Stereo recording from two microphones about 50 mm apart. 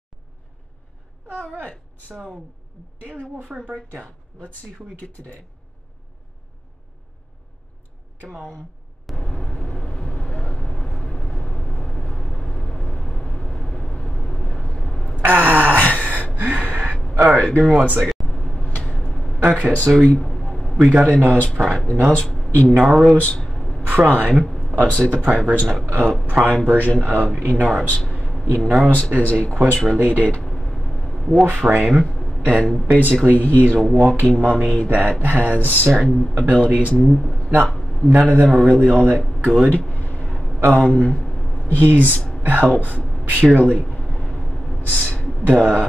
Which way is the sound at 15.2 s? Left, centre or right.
Right.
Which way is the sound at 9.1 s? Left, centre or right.
Centre.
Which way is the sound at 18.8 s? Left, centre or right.
Left.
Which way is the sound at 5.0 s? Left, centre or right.
Left.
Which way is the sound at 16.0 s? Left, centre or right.
Right.